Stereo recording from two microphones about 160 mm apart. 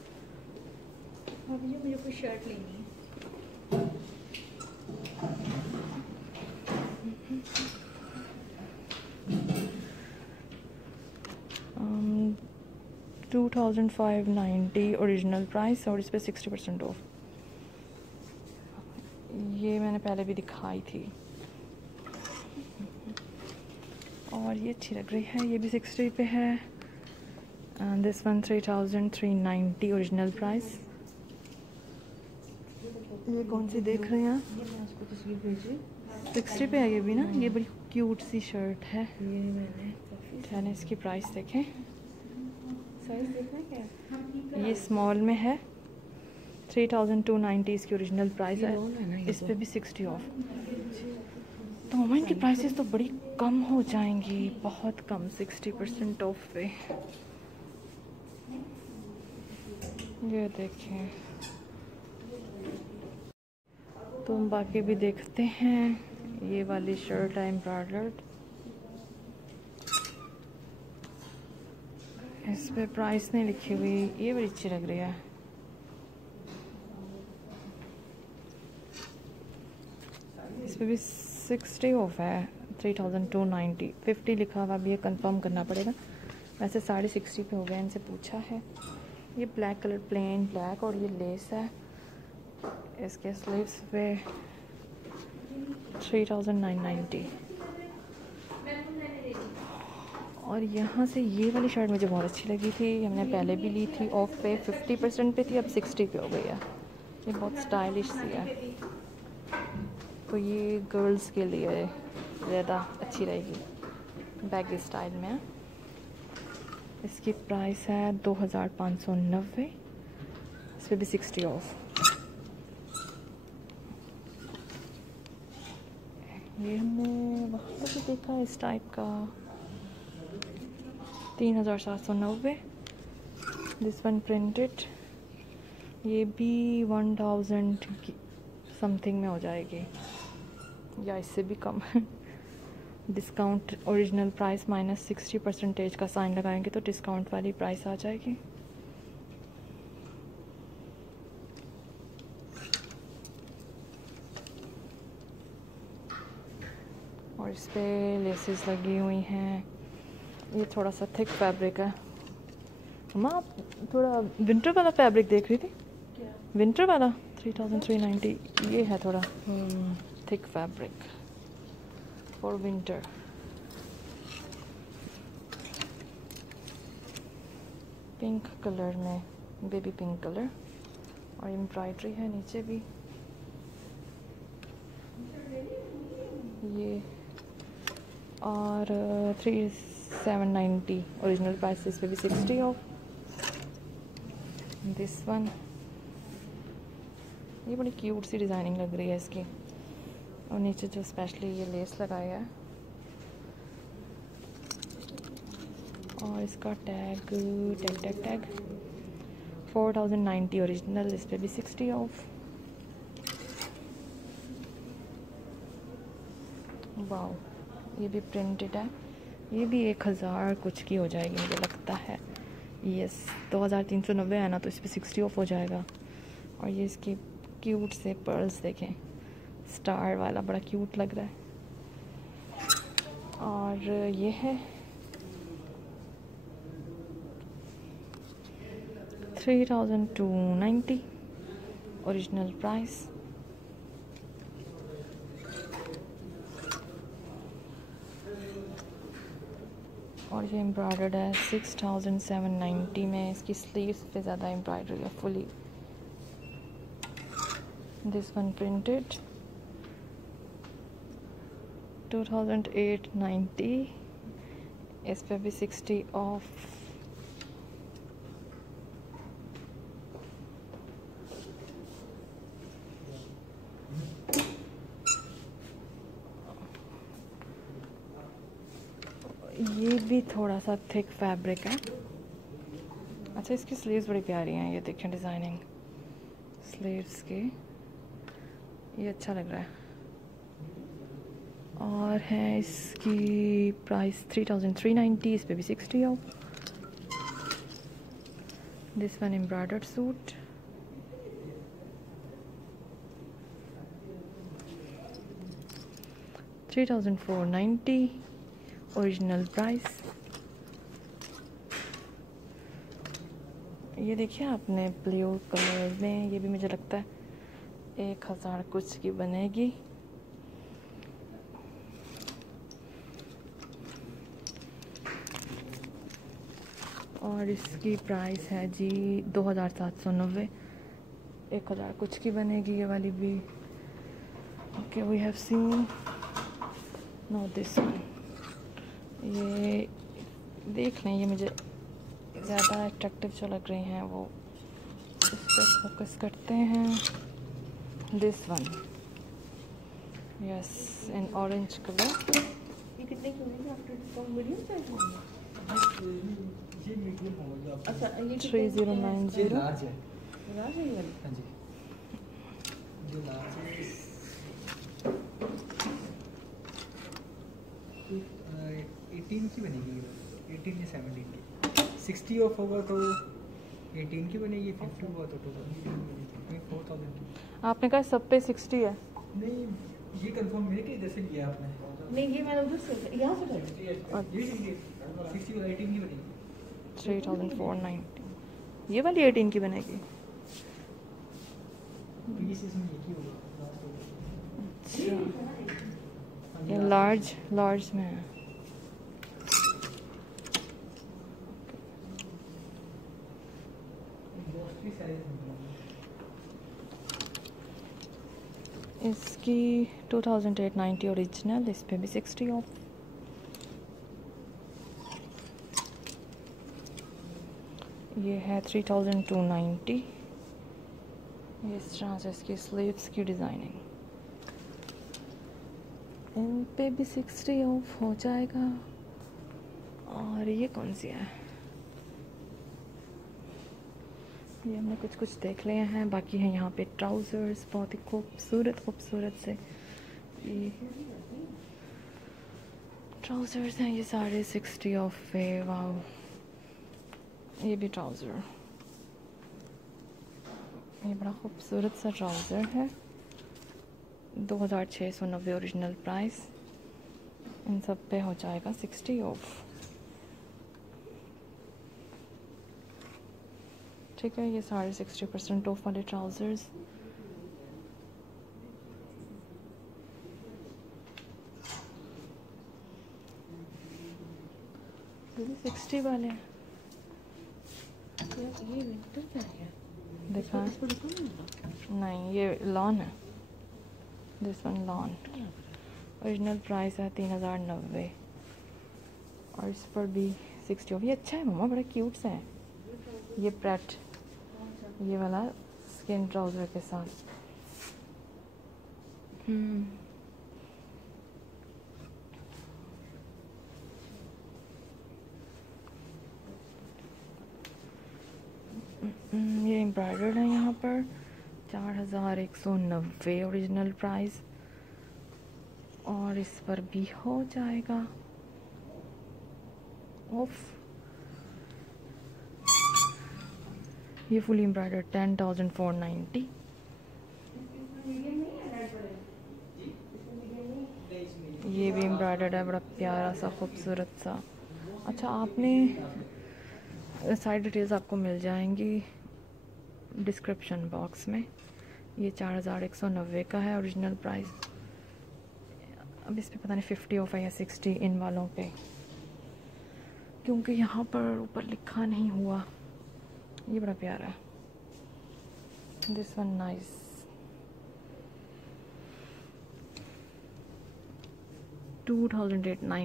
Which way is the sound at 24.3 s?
5° right (ahead or behind).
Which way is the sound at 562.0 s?
10° right (ahead or behind).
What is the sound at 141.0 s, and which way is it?
A woman's voice, centre (ahead or behind).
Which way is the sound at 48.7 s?
70° right (ahead or behind).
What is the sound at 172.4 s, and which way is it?
A woman's voice, 5° right (ahead or behind).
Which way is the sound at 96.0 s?
5° right (ahead or behind).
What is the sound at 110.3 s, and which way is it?
A woman's voice, centre (ahead or behind).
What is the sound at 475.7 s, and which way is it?
A woman's voice, centre (ahead or behind).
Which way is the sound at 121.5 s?
25° right (ahead or behind).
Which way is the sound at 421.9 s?
Centre (ahead or behind).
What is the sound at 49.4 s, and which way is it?
A woman's voice, centre (ahead or behind).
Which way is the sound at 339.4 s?
Centre (ahead or behind).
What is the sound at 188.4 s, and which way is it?
A woman's voice, 5° right (ahead or behind).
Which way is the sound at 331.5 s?
25° right (ahead or behind).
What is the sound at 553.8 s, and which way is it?
Speech, 10° right (ahead or behind).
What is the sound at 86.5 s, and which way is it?
A woman's voice, 10° right (ahead or behind).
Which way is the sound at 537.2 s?
Centre (ahead or behind).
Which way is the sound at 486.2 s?
Centre (ahead or behind).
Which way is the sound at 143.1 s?
10° right (ahead or behind).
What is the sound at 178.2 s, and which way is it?
A woman's voice, 5° right (ahead or behind).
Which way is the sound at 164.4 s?
Centre (ahead or behind).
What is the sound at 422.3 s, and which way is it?
A woman's voice, centre (ahead or behind).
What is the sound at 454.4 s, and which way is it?
A woman's voice, 10° right (ahead or behind).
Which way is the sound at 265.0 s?
Centre (ahead or behind).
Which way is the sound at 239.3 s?
5° right (ahead or behind).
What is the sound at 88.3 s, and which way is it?
A woman's voice, 20° right (ahead or behind).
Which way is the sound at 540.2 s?
5° right (ahead or behind).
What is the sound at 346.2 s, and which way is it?
Speech, 10° right (ahead or behind).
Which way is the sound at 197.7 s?
Centre (ahead or behind).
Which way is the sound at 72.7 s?
10° right (ahead or behind).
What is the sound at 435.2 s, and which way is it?
A woman's voice, 10° right (ahead or behind).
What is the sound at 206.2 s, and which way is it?
A woman's voice, 5° right (ahead or behind).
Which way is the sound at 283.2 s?
Centre (ahead or behind).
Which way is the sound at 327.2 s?
10° right (ahead or behind).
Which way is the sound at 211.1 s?
5° right (ahead or behind).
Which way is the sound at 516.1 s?
5° right (ahead or behind).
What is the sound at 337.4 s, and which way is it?
Speech, 10° left (ahead or behind).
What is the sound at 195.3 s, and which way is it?
A woman's voice, 15° right (ahead or behind).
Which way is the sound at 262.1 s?
Centre (ahead or behind).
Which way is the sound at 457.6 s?
Centre (ahead or behind).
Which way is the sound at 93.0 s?
Centre (ahead or behind).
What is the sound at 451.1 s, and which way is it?
A woman's voice, centre (ahead or behind).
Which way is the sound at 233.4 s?
10° right (ahead or behind).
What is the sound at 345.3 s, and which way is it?
Music, 10° right (ahead or behind).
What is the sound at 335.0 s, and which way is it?
Speech, 10° right (ahead or behind).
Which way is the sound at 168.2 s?
15° right (ahead or behind).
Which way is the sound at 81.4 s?
10° right (ahead or behind).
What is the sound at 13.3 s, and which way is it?
A woman's voice, centre (ahead or behind).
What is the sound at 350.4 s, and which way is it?
Speech, 5° right (ahead or behind).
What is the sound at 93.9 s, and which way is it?
Speech, 15° right (ahead or behind).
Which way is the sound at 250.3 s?
10° right (ahead or behind).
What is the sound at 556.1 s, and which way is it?
A woman's voice, centre (ahead or behind).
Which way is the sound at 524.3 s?
5° right (ahead or behind).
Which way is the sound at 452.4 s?
15° right (ahead or behind).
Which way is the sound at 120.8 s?
15° right (ahead or behind).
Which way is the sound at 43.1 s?
35° right (ahead or behind).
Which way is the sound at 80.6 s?
5° right (ahead or behind).